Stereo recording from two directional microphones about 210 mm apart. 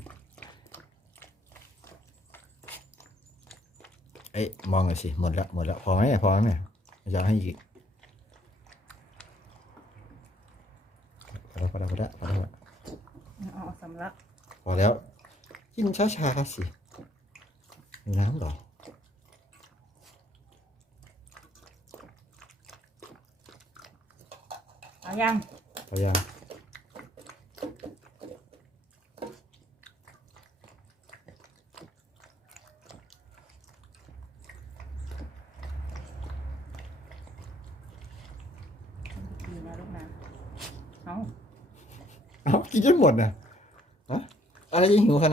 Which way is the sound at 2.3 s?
10° left (ahead or behind).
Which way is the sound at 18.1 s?
30° left (ahead or behind).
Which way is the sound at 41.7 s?
35° left (ahead or behind).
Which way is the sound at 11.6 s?
35° left (ahead or behind).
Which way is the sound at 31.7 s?
Centre (ahead or behind).